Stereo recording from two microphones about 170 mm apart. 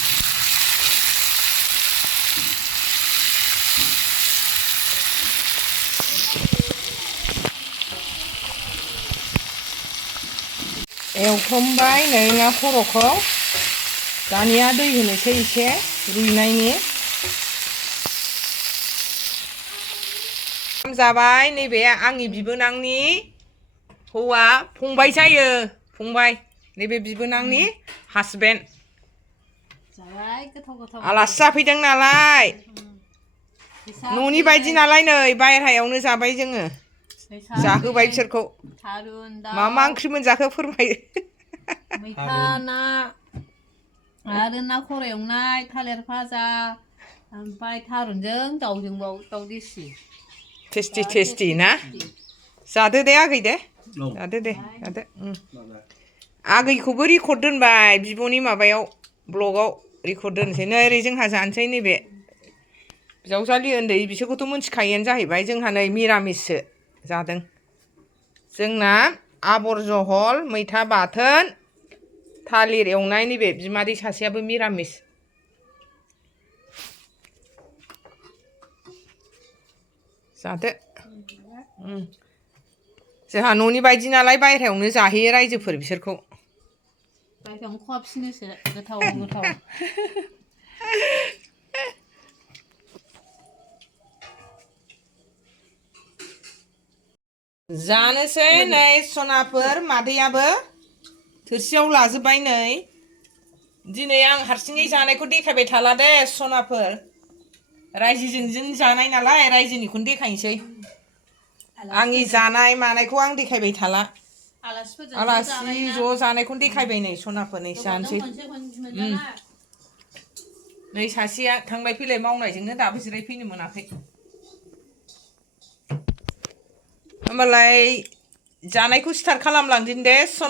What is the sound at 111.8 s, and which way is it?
A woman's voice, 15° right (ahead or behind).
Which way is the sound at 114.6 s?
10° right (ahead or behind).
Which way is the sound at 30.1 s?
55° left (ahead or behind).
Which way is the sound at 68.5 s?
5° left (ahead or behind).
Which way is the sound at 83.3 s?
20° right (ahead or behind).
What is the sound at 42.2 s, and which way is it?
Music, 20° left (ahead or behind).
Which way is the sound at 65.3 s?
Centre (ahead or behind).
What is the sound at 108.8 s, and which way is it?
A woman's voice, 40° right (ahead or behind).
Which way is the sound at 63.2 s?
5° left (ahead or behind).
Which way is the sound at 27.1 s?
15° right (ahead or behind).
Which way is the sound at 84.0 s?
Centre (ahead or behind).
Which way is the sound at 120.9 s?
45° right (ahead or behind).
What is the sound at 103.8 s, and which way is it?
A woman's voice, 45° right (ahead or behind).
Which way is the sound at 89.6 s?
65° left (ahead or behind).